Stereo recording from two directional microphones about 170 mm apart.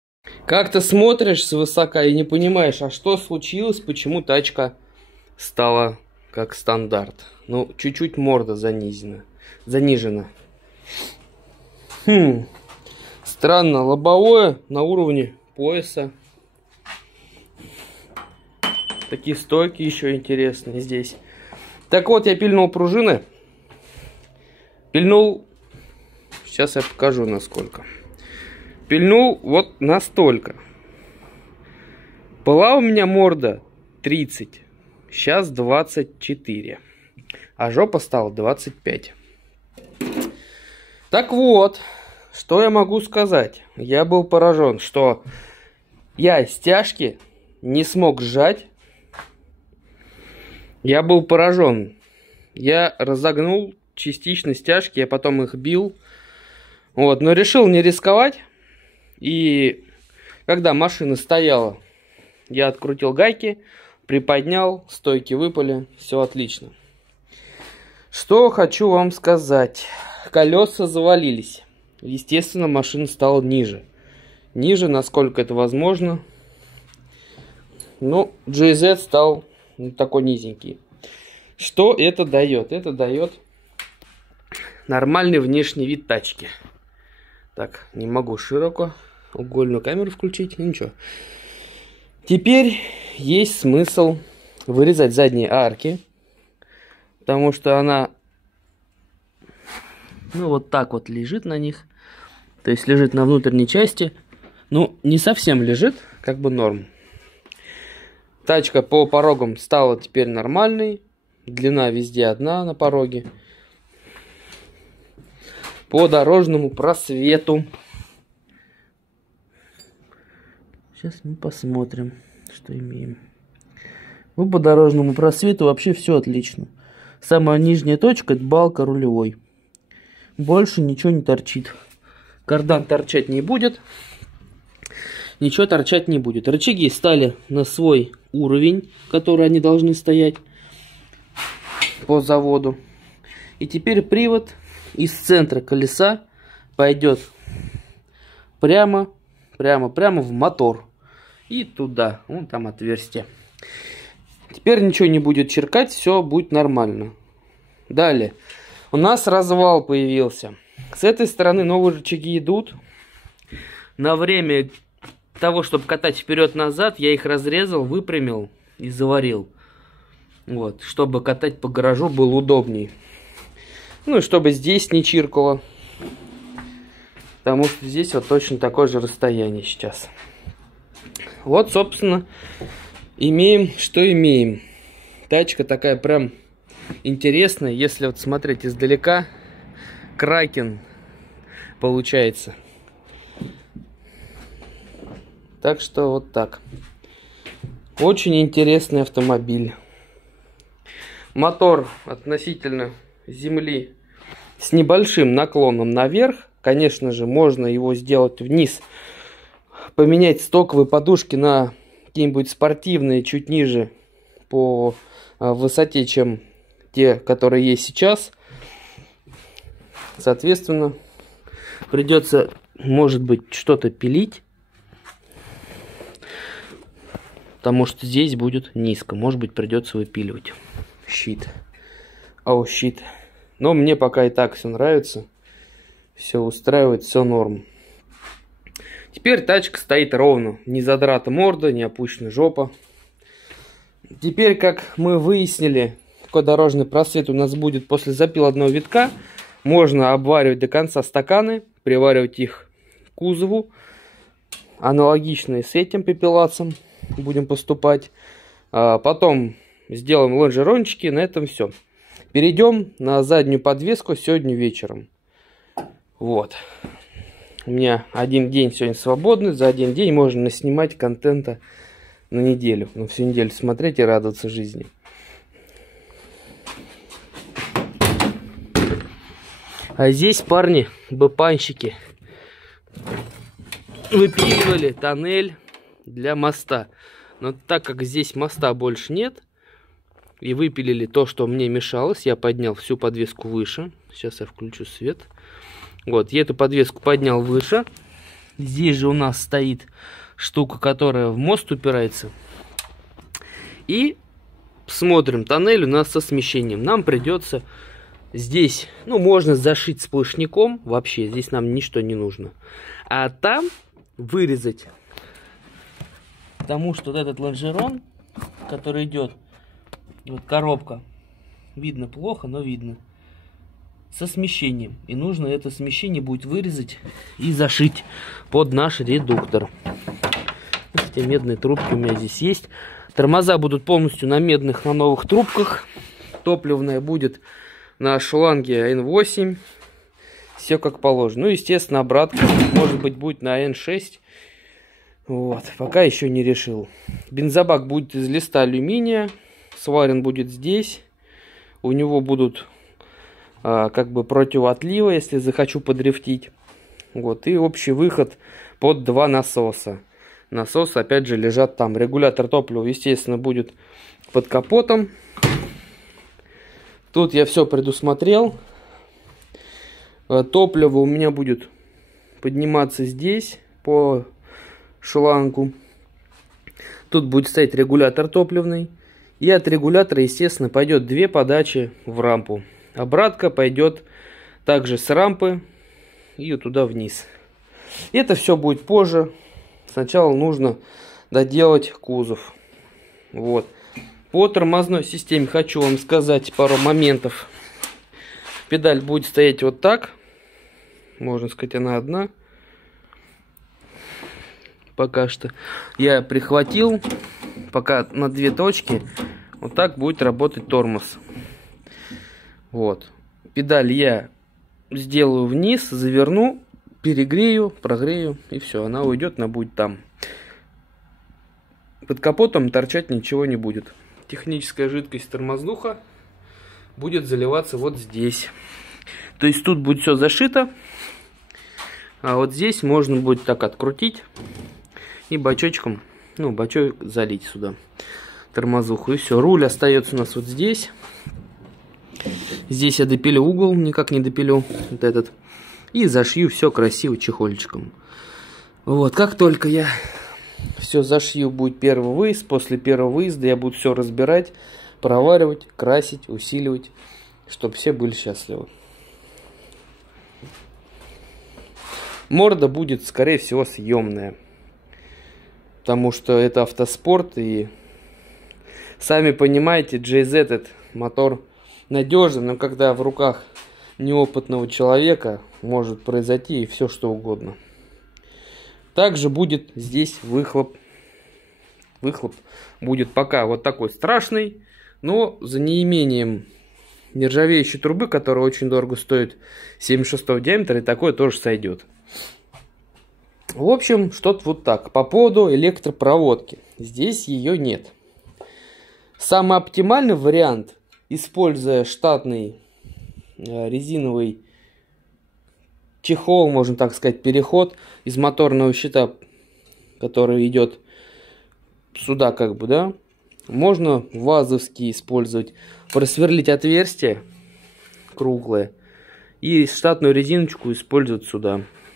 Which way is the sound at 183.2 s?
40° right (ahead or behind).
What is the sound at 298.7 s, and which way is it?
Speech, 10° right (ahead or behind).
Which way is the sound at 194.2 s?
25° right (ahead or behind).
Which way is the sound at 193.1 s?
40° right (ahead or behind).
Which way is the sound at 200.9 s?
5° right (ahead or behind).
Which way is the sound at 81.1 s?
45° right (ahead or behind).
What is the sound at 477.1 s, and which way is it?
Speech, 15° right (ahead or behind).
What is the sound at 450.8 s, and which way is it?
Speech, 25° right (ahead or behind).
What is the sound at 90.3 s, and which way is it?
Speech, 55° right (ahead or behind).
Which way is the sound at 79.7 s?
15° right (ahead or behind).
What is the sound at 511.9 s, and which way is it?
Speech, 25° right (ahead or behind).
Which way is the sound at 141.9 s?
20° right (ahead or behind).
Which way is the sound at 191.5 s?
15° right (ahead or behind).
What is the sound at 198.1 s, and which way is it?
Speech, 40° right (ahead or behind).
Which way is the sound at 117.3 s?
10° right (ahead or behind).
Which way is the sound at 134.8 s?
20° right (ahead or behind).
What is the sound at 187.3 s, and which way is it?
Speech, 35° right (ahead or behind).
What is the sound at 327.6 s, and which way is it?
Speech, 10° left (ahead or behind).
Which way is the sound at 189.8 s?
20° right (ahead or behind).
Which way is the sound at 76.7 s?
25° right (ahead or behind).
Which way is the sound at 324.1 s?
25° left (ahead or behind).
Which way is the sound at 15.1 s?
65° right (ahead or behind).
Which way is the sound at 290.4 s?
Centre (ahead or behind).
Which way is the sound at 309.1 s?
20° left (ahead or behind).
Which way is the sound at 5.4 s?
15° right (ahead or behind).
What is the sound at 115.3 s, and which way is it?
Speech, 30° right (ahead or behind).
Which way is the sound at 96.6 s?
15° right (ahead or behind).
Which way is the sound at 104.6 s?
35° right (ahead or behind).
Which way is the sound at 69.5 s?
15° right (ahead or behind).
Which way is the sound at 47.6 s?
15° right (ahead or behind).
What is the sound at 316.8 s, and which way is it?
Speech, 30° left (ahead or behind).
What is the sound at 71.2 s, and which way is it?
Speech, 35° right (ahead or behind).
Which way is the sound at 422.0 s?
15° right (ahead or behind).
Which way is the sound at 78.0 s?
30° right (ahead or behind).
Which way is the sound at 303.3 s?
15° right (ahead or behind).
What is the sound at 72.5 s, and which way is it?
Speech, 25° right (ahead or behind).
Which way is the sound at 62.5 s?
10° right (ahead or behind).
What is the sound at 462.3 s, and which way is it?
Speech, 30° right (ahead or behind).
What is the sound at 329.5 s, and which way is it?
Speech, 20° left (ahead or behind).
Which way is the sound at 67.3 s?
20° right (ahead or behind).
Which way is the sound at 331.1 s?
15° left (ahead or behind).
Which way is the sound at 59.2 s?
5° right (ahead or behind).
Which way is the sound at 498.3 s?
25° right (ahead or behind).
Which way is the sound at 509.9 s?
30° right (ahead or behind).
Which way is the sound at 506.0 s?
50° right (ahead or behind).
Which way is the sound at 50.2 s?
10° right (ahead or behind).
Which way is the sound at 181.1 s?
25° right (ahead or behind).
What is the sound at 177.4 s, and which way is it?
Speech, 10° right (ahead or behind).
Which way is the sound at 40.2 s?
25° right (ahead or behind).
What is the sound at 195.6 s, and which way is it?
Speech, 25° right (ahead or behind).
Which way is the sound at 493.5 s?
20° right (ahead or behind).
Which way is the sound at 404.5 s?
10° left (ahead or behind).